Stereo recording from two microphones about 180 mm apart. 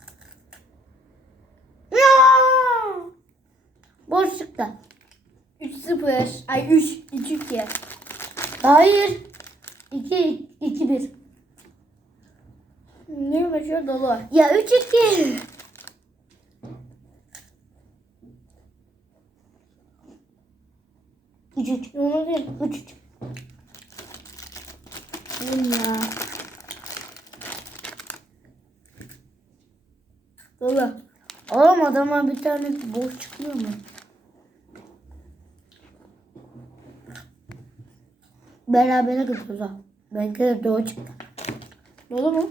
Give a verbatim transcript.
Boşlukta. üç sıfır. Ay üç. iki iki. Hayır. iki iki bir. Ne başıyor dolu? Ya üç iki. üç üç. Onu değil. üç üç. Ya. Dolu. Oğlum adama bir tane boş çıkıyor mu? Berabere gidiyoruz ha. Belki de dolu çıktı. Dolu mu?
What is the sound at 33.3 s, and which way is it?
Speech, 5° left (ahead or behind).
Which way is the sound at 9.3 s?
15° left (ahead or behind).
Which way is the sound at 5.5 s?
10° left (ahead or behind).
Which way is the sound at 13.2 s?
10° left (ahead or behind).